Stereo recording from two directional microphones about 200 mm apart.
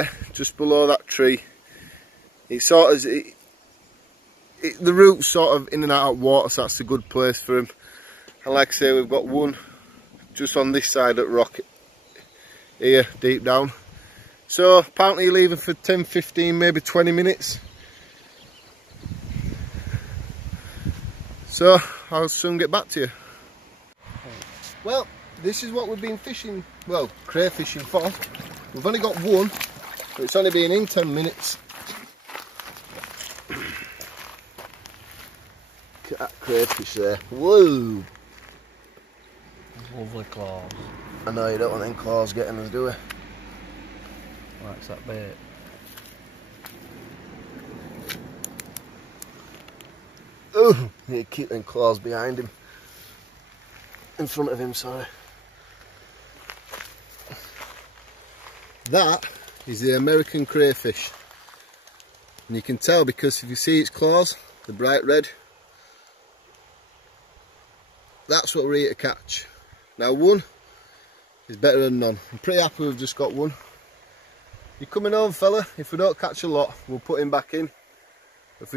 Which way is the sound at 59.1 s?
40° left (ahead or behind).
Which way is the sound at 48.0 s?
Centre (ahead or behind).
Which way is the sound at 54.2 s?
Centre (ahead or behind).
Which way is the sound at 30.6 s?
25° right (ahead or behind).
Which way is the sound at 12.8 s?
10° right (ahead or behind).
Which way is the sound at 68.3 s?
60° left (ahead or behind).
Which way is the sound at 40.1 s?
10° right (ahead or behind).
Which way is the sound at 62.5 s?
55° left (ahead or behind).